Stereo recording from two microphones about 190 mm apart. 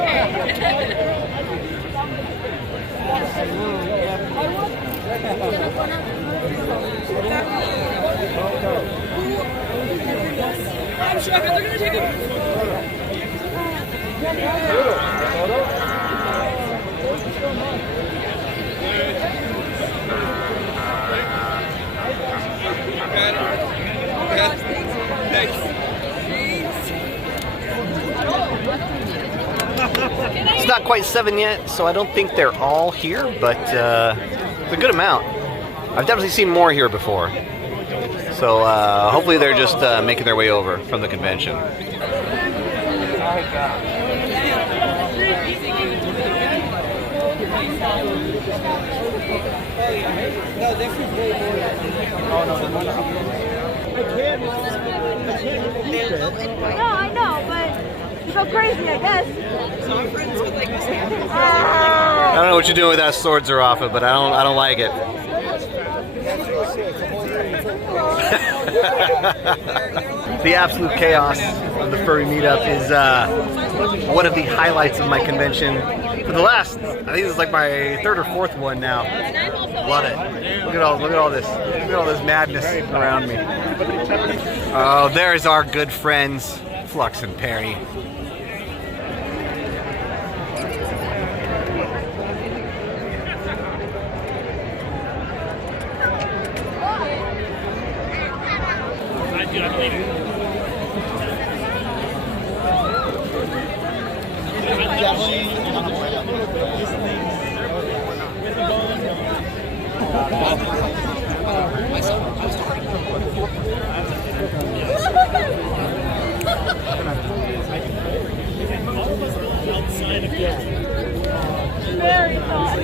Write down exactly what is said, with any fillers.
It's not quite seven yet, so I don't think they're all here, but uh, it's a good amount. I've definitely seen more here before. So uh, hopefully they're just uh, making their way over from the convention. No, I know, but you go crazy, I guess. So I'm friends with like this. I don't know what you're doing with that sword, Zarafa, but I don't I don't like it. The absolute chaos of the furry meetup is uh, one of the highlights of my convention. For the last, I think this is like my third or fourth one now. Love it. Look at all, look at all this, look at all this madness around me. Oh, there's our good friends, Flux and Perry. Very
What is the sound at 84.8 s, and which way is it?
Speech, 5° right (ahead or behind).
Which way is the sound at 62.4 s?
30° right (ahead or behind).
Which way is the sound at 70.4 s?
10° right (ahead or behind).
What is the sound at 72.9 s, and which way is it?
Speech, 5° left (ahead or behind).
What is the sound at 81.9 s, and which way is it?
Speech, 15° right (ahead or behind).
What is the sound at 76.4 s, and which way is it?
Speech, centre (ahead or behind).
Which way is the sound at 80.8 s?
5° left (ahead or behind).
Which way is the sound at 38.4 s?
15° right (ahead or behind).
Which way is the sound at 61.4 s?
10° left (ahead or behind).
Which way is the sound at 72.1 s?
10° left (ahead or behind).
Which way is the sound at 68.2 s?
10° left (ahead or behind).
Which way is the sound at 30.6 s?
10° right (ahead or behind).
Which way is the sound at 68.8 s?
15° left (ahead or behind).